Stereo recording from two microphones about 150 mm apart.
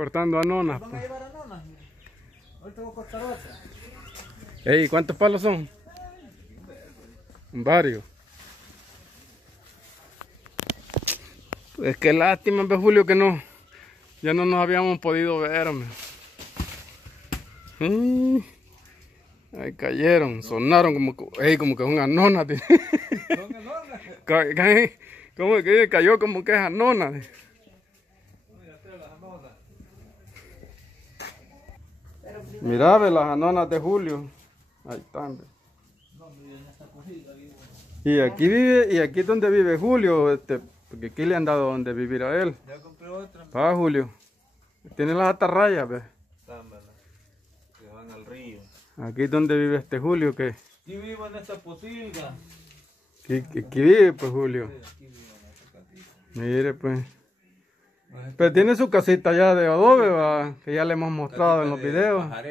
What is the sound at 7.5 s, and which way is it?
Speech, 25° right (ahead or behind).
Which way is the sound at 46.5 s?
10° right (ahead or behind).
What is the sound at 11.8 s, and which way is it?
Speech, centre (ahead or behind).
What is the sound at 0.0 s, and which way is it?
Speech, 15° right (ahead or behind).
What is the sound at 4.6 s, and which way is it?
Speech, 35° right (ahead or behind).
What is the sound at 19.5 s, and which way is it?
Speech, centre (ahead or behind).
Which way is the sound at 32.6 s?
5° left (ahead or behind).